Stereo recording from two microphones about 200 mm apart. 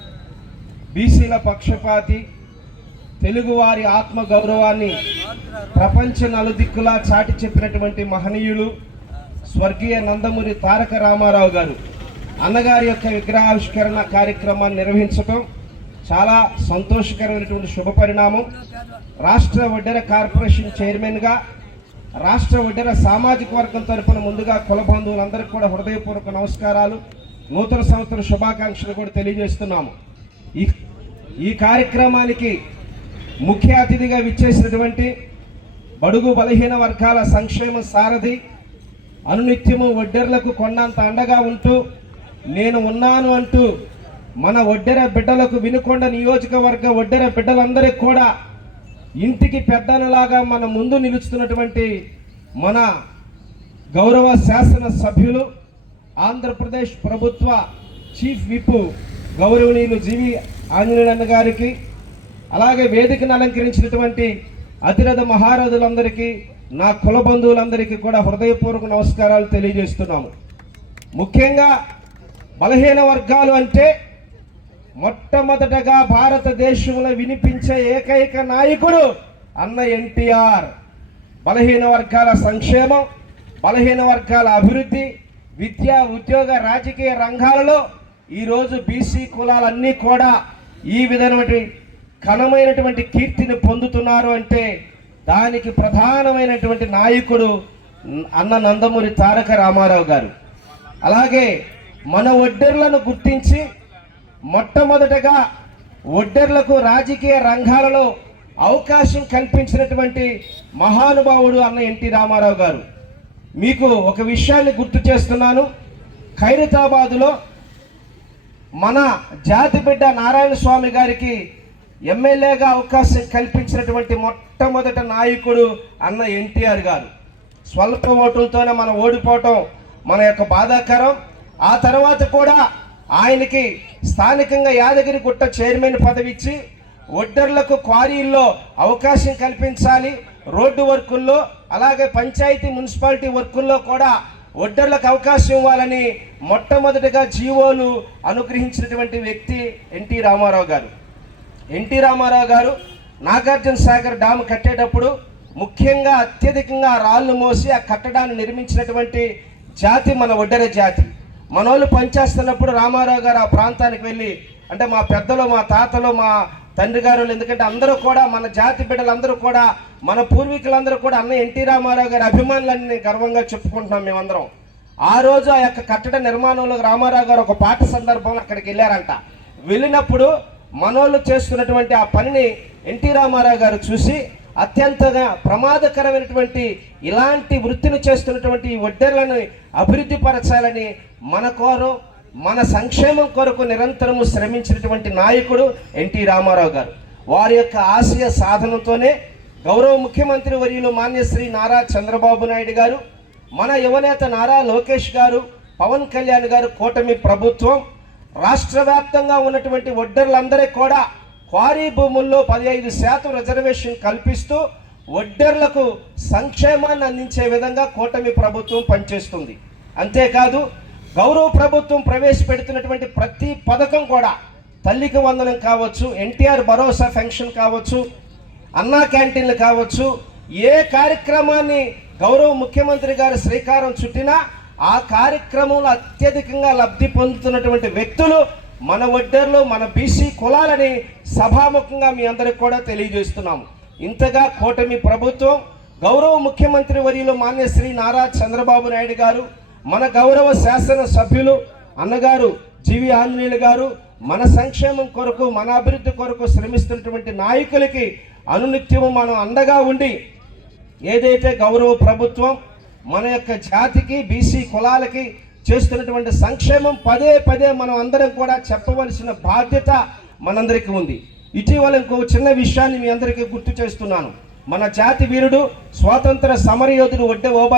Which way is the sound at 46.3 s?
45° left (ahead or behind).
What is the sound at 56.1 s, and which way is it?
A man's voice, 45° left (ahead or behind).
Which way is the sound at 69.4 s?
45° left (ahead or behind).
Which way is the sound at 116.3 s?
45° left (ahead or behind).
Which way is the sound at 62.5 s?
45° left (ahead or behind).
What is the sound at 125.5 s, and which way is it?
A man's voice, 60° left (ahead or behind).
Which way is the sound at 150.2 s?
45° left (ahead or behind).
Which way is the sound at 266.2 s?
45° left (ahead or behind).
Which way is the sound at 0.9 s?
45° left (ahead or behind).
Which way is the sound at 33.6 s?
45° left (ahead or behind).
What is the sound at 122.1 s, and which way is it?
A woman's voice, 45° left (ahead or behind).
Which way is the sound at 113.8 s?
45° left (ahead or behind).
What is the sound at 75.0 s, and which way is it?
A man's voice, 45° left (ahead or behind).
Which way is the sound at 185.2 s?
50° left (ahead or behind).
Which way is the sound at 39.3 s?
45° left (ahead or behind).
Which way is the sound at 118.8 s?
50° left (ahead or behind).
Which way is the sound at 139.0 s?
50° left (ahead or behind).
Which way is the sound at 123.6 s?
30° left (ahead or behind).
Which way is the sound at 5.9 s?
45° left (ahead or behind).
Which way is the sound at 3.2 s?
45° left (ahead or behind).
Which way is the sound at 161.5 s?
50° left (ahead or behind).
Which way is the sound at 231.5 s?
45° left (ahead or behind).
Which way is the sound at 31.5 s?
45° left (ahead or behind).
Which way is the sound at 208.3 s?
50° left (ahead or behind).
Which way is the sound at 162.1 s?
50° left (ahead or behind).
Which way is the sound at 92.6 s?
40° left (ahead or behind).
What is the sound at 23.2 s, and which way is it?
Speech, 45° left (ahead or behind).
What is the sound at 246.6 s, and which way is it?
A man's voice, 50° left (ahead or behind).